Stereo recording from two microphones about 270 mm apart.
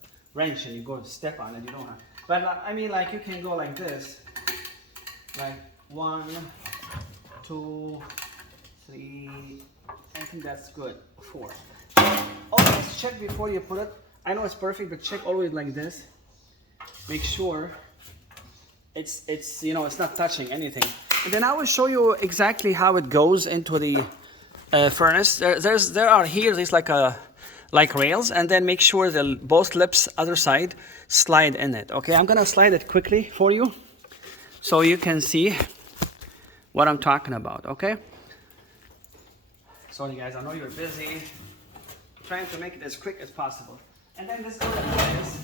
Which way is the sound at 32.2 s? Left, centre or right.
Right.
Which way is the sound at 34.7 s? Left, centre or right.
Centre.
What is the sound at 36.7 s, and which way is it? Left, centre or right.
A man's voice, centre.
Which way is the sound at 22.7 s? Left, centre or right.
Centre.